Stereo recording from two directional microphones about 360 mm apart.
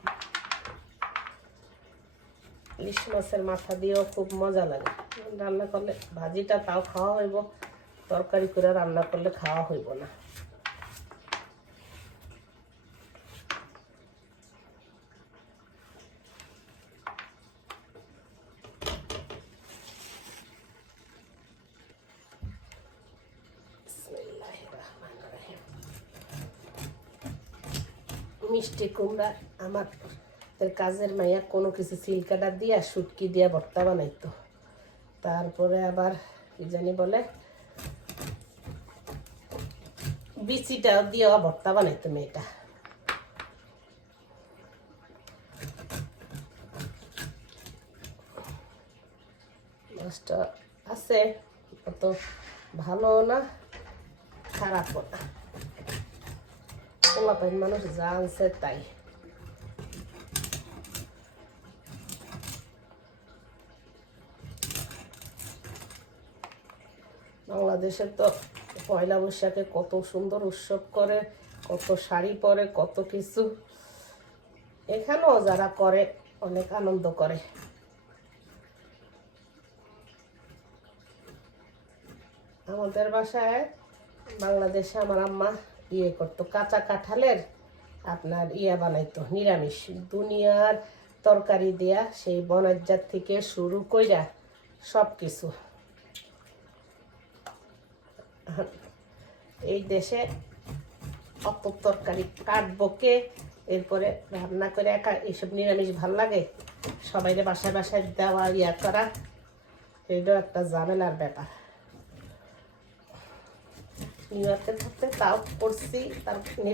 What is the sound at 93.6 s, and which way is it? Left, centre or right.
Speech, centre.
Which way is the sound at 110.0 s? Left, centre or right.
Centre.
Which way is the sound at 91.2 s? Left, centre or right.
Centre.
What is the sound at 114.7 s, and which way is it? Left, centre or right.
Speech, centre.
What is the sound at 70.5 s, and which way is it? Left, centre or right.
Speech, centre.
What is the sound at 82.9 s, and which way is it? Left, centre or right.
Speech, centre.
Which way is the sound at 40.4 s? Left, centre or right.
Centre.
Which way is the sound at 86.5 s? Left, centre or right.
Centre.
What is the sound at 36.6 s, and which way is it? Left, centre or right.
Speech, centre.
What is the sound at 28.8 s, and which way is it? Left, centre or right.
Speech, centre.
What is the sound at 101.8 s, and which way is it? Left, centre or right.
Speech, centre.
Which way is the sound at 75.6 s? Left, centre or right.
Centre.